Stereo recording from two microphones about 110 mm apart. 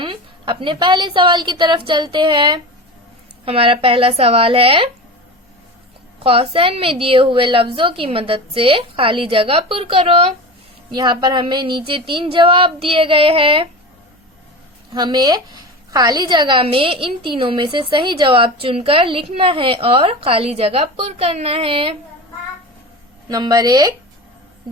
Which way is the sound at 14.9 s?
40° right (ahead or behind).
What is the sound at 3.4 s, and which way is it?
A woman's voice, 60° right (ahead or behind).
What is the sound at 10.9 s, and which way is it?
A woman's voice, 45° right (ahead or behind).